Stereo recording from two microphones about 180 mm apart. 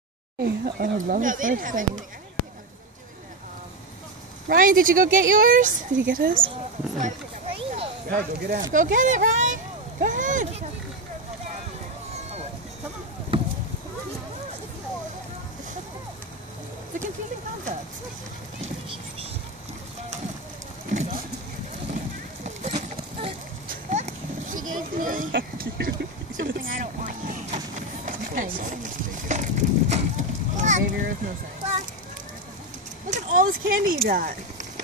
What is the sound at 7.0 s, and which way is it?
Children playing, 35° right (ahead or behind).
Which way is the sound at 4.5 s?
50° right (ahead or behind).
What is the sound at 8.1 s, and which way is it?
Speech, 45° right (ahead or behind).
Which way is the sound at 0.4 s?
55° right (ahead or behind).